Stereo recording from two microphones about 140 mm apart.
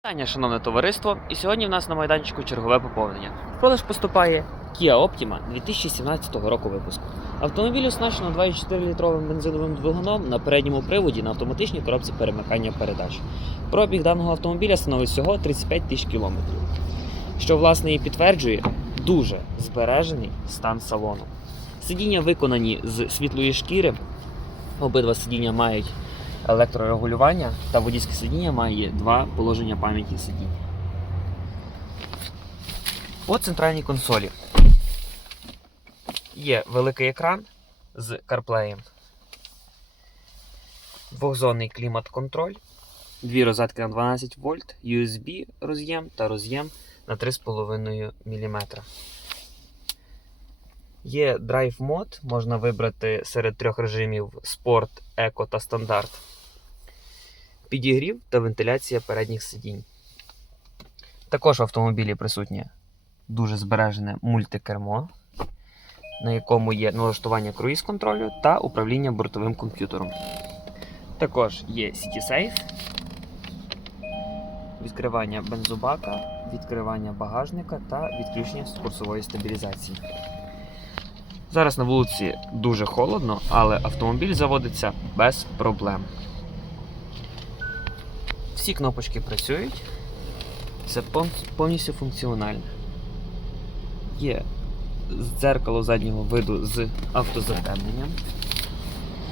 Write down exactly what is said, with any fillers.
Вітання, шановне товариство, і сьогодні в нас на майданчику чергове поповнення. В продаж поступає Kia Optima дві тисячі сімнадцятого року випуску. Автомобіль оснащено два і чотири літровим бензиновим двигуном на передньому приводі на автоматичній коробці перемикання передач. Пробіг даного автомобіля становить всього тридцять п'ять тисяч кілометрів, що власне і підтверджує дуже збережений стан салону. Сидіння виконані з світлої шкіри, обидва сидіння мають електрорегулювання та водійське сидіння має два положення пам'яті сидіння. По центральній консолі є великий екран з CarPlay, двохзонний клімат-контроль, дві розетки на дванадцять вольт, ю ес бі роз'єм та роз'єм на три з половиною міліметра. Є Drive Mode, можна вибрати серед трьох режимів Sport, Eco та Стандарт. Підігрів та вентиляція передніх сидінь. Також в автомобілі присутнє дуже збережене мультикермо, на якому є налаштування круїз-контролю та управління бортовим комп'ютером. Також є CitySafe, відкривання бензобака, відкривання багажника та відключення з курсової стабілізації. Зараз на вулиці дуже холодно, але автомобіль заводиться без проблем. Всі кнопочки працюють, все повністю функціональне. Є дзеркало заднього виду з автозатемненням.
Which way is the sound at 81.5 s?
5° right (ahead or behind).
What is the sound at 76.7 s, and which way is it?
Speech, 25° left (ahead or behind).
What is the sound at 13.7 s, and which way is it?
Speech, 45° left (ahead or behind).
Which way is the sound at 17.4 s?
50° left (ahead or behind).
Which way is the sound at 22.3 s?
40° left (ahead or behind).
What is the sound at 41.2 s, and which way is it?
Speech, 10° left (ahead or behind).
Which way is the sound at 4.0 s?
20° left (ahead or behind).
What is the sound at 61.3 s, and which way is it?
Speech, 5° right (ahead or behind).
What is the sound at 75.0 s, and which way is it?
Speech, 15° left (ahead or behind).